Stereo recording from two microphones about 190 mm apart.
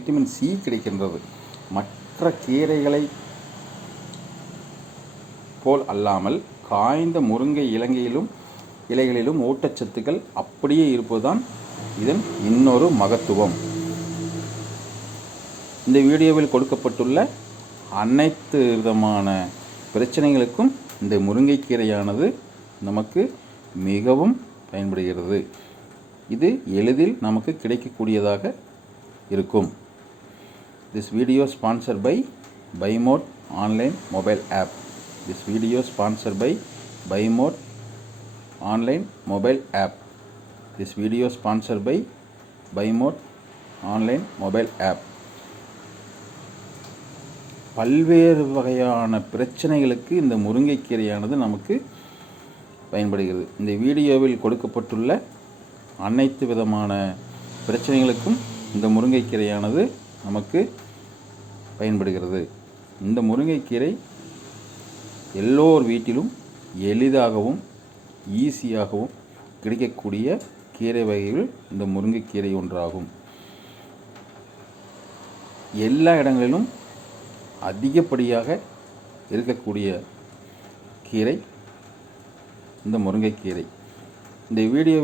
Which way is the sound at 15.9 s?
10° right (ahead or behind).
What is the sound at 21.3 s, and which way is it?
Speech, 15° right (ahead or behind).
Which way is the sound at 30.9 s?
10° right (ahead or behind).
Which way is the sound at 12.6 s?
15° right (ahead or behind).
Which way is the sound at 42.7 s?
10° right (ahead or behind).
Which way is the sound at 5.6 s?
10° right (ahead or behind).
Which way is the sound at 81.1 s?
10° right (ahead or behind).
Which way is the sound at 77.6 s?
10° right (ahead or behind).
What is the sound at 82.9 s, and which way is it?
Speech, 10° right (ahead or behind).